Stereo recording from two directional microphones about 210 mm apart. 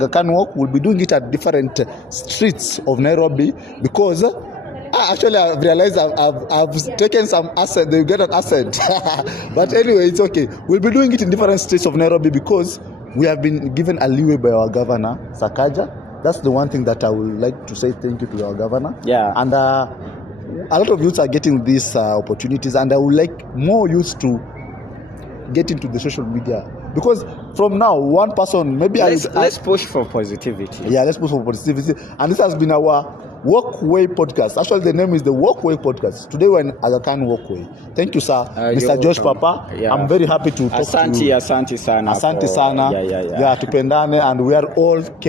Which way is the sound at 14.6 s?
35° left (ahead or behind).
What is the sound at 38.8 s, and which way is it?
Speech, 35° left (ahead or behind).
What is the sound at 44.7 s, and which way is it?
Speech, 50° left (ahead or behind).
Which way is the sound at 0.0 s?
30° left (ahead or behind).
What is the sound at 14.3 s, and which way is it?
Speech, 20° left (ahead or behind).